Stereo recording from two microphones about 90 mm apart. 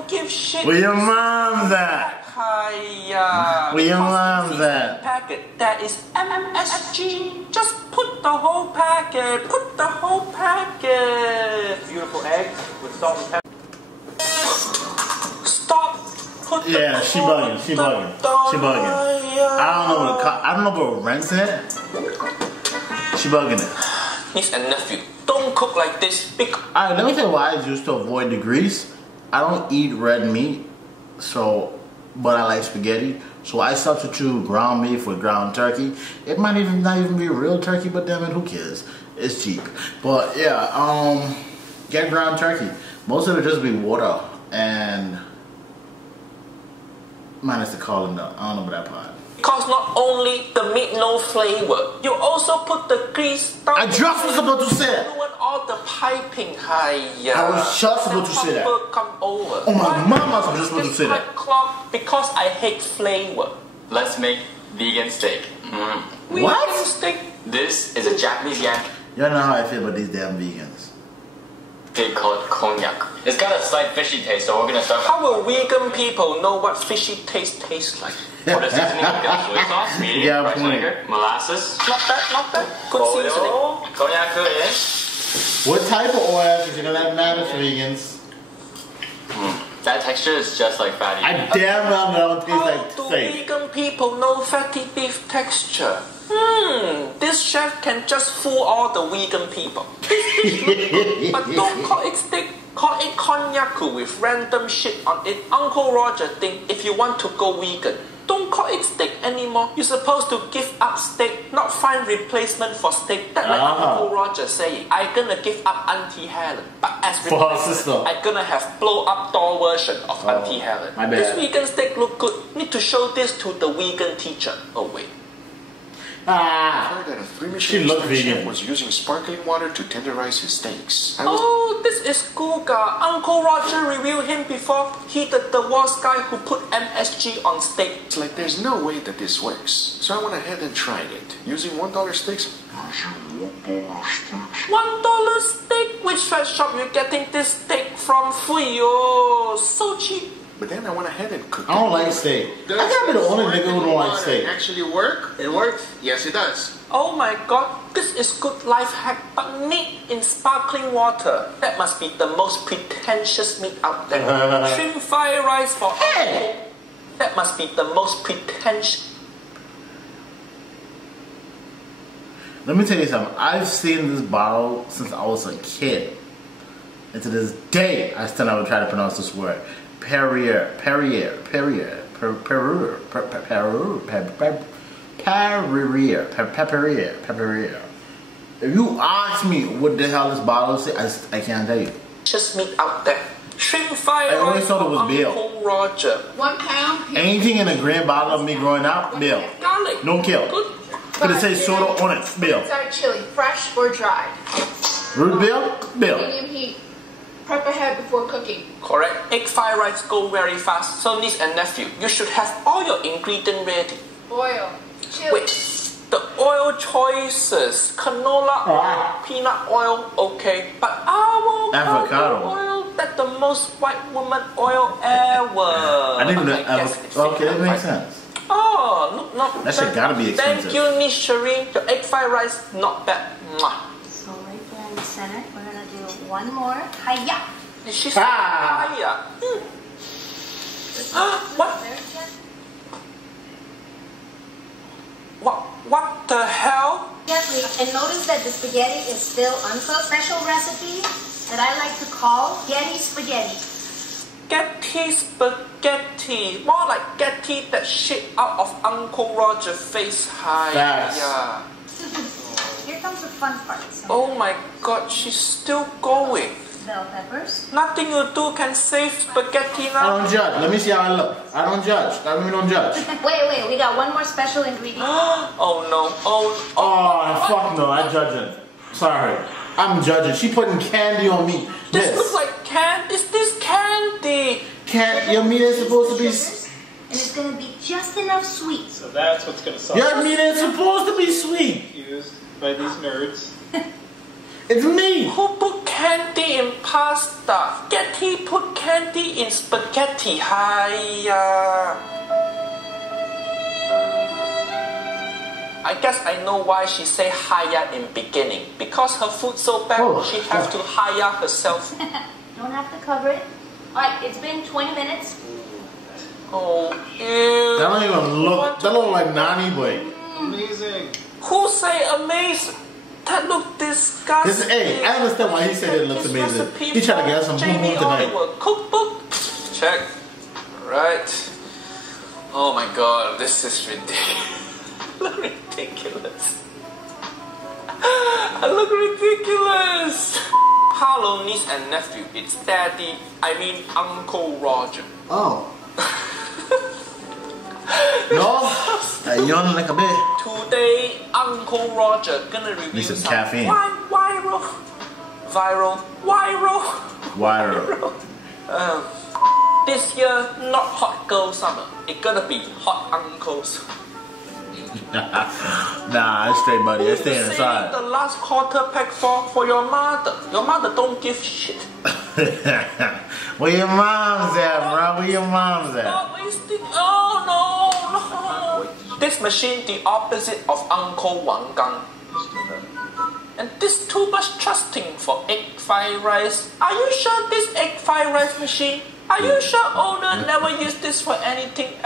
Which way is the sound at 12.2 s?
10° left (ahead or behind).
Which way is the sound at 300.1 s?
20° right (ahead or behind).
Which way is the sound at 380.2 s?
15° left (ahead or behind).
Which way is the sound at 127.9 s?
15° right (ahead or behind).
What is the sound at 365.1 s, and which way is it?
A woman's voice, 10° right (ahead or behind).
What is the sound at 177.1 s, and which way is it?
Speech, 10° right (ahead or behind).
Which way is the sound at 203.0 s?
Centre (ahead or behind).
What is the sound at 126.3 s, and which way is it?
Speech, 10° right (ahead or behind).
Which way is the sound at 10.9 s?
15° right (ahead or behind).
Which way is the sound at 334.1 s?
15° right (ahead or behind).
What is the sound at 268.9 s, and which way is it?
A woman's voice, 5° right (ahead or behind).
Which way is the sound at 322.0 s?
20° right (ahead or behind).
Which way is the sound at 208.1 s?
15° right (ahead or behind).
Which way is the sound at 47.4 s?
15° right (ahead or behind).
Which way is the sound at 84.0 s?
5° right (ahead or behind).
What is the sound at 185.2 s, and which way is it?
A man's voice, 15° right (ahead or behind).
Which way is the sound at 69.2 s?
10° right (ahead or behind).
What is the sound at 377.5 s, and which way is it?
Music, 20° right (ahead or behind).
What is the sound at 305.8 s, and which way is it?
Music, 10° right (ahead or behind).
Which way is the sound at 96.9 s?
20° right (ahead or behind).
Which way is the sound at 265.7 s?
15° right (ahead or behind).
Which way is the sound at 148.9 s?
15° right (ahead or behind).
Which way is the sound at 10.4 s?
5° right (ahead or behind).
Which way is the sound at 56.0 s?
5° right (ahead or behind).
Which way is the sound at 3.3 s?
10° right (ahead or behind).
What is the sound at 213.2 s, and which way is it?
Speech, 15° right (ahead or behind).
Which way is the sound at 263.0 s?
10° left (ahead or behind).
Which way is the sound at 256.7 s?
15° right (ahead or behind).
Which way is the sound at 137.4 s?
5° right (ahead or behind).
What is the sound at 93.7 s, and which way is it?
A woman's voice, 20° right (ahead or behind).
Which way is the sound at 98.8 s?
20° right (ahead or behind).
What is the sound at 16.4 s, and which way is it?
A man's voice, 15° right (ahead or behind).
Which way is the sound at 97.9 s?
5° right (ahead or behind).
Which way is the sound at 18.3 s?
5° right (ahead or behind).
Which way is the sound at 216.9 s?
15° right (ahead or behind).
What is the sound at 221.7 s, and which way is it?
Speech, 5° right (ahead or behind).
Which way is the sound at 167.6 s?
20° right (ahead or behind).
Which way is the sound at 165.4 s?
20° right (ahead or behind).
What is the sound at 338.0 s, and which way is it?
A woman's voice, 15° right (ahead or behind).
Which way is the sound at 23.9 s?
15° right (ahead or behind).